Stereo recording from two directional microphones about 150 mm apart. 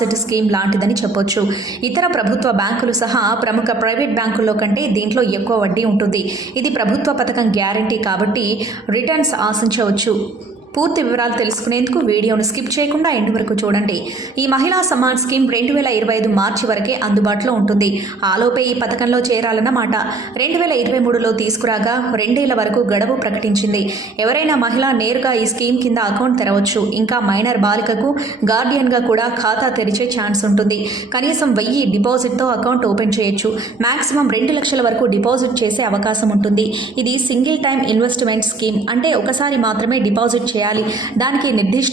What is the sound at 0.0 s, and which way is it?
A woman's voice, 20° right (ahead or behind).